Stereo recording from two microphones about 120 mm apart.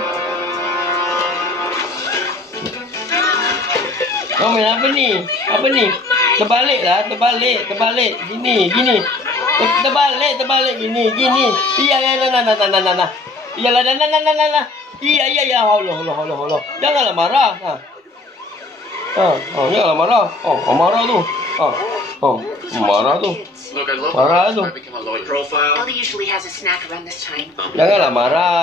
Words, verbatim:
Oh, main apa ni? Apa ni? Terbalik lah, terbalik, terbalik. Gini, gini. Terbalik, terbalik gini, gini. Iya, iya, nah, nah, nah, nah, nah, nah. Iyalah, nah, nah, nah, nah, nah. Iya, iya, iya. Allah, Allah, Allah, Allah. Janganlah marah. Ha. Ha, oh, janganlah marah. Oh, oh marah tu. Ha. Oh, marah tu. Marah tu. Goldie usually has a snack around this time. Janganlah marah.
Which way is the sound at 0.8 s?
25° left (ahead or behind).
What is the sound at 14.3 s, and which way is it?
Speech, 70° right (ahead or behind).